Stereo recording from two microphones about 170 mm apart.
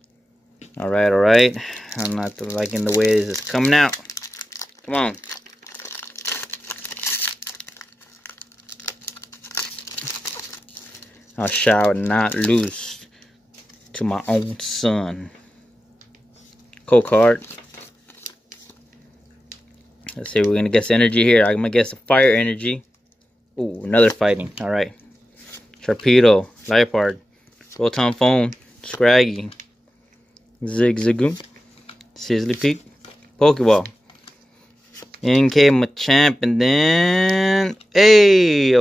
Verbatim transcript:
Alright, alright. I'm not liking the way this is coming out. Come on. I shall not lose to my own son. Cold card. Let's see, we're gonna guess energy here. I'm gonna guess a fire energy. Ooh, another fighting. Alright. Sharpedo, Liepard, Rotom Phone, Scraggy, Zigzagoon, Sizzlypeak, Pokeball, N K Machamp, and then hey.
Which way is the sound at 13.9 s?
5° left (ahead or behind).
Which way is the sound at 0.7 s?
5° left (ahead or behind).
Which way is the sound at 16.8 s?
10° left (ahead or behind).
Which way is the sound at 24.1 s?
5° right (ahead or behind).